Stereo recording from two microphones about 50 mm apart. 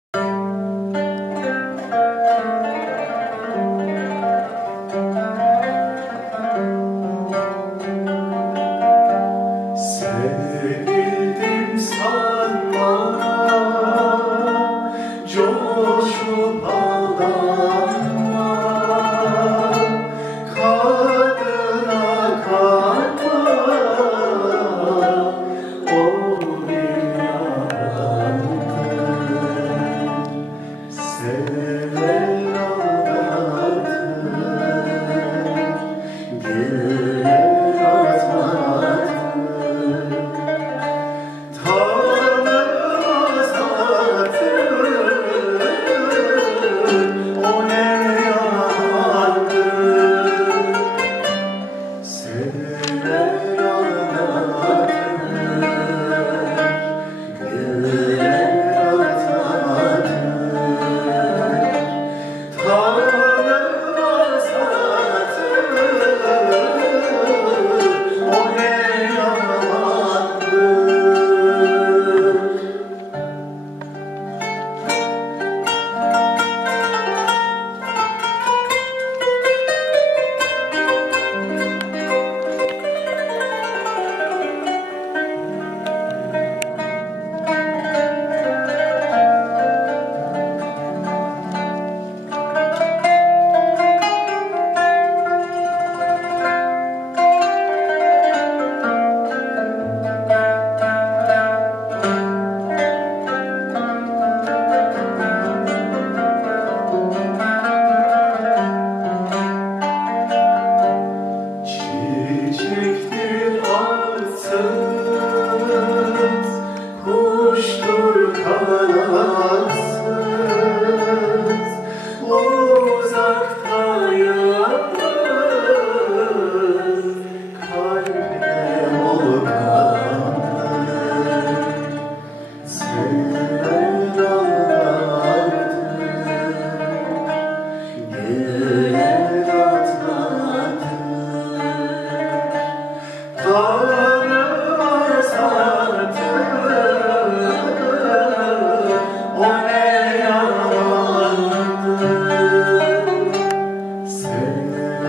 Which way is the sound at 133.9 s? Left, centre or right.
Left.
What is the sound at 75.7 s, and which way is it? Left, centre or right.
Music, left.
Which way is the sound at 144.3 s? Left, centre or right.
Left.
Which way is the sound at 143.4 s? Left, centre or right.
Left.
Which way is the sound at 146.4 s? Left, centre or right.
Left.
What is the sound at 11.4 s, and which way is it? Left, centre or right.
Music, left.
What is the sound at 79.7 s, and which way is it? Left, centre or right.
Music, right.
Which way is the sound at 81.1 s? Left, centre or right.
Left.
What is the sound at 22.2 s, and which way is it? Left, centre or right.
Music, left.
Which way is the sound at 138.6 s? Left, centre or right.
Left.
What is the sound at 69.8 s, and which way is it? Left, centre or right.
Music, left.